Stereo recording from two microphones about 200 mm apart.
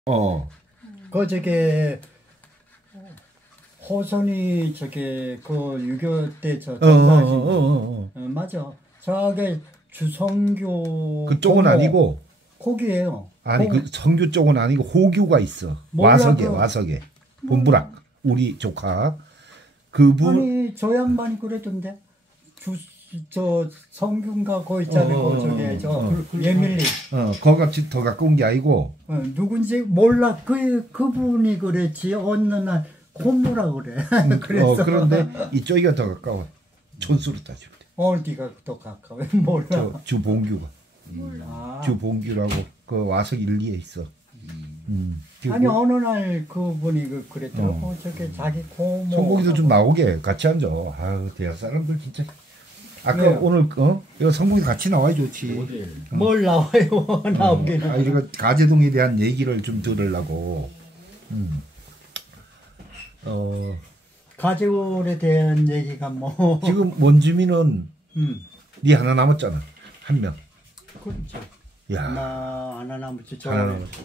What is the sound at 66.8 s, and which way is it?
Speech, 60° right (ahead or behind).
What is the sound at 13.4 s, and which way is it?
Speech, 55° right (ahead or behind).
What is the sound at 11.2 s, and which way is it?
Speech, 60° right (ahead or behind).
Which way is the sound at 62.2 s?
65° right (ahead or behind).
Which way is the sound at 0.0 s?
35° right (ahead or behind).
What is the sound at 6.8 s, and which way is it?
Speech, 60° right (ahead or behind).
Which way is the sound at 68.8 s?
65° right (ahead or behind).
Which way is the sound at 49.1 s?
60° right (ahead or behind).